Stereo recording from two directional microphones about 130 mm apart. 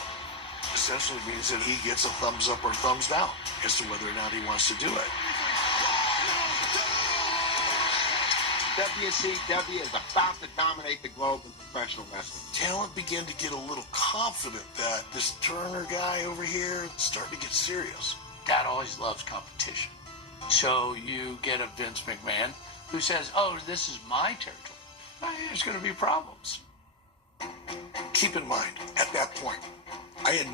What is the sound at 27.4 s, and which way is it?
Speech, 45° left (ahead or behind).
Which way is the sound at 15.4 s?
45° left (ahead or behind).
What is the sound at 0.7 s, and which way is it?
Speech, 45° left (ahead or behind).